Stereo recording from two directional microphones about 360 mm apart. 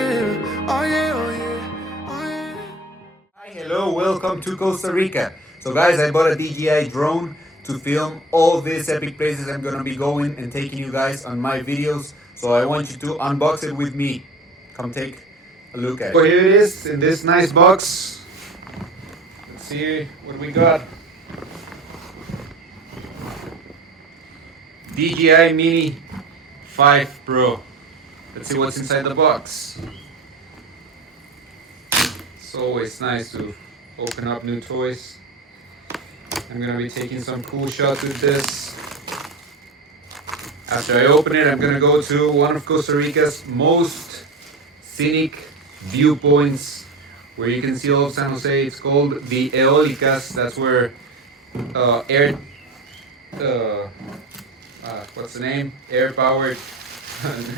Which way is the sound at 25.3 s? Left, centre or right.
Centre.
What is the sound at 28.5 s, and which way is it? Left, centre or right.
Speech, centre.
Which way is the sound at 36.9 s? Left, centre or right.
Centre.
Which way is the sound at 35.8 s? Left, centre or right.
Centre.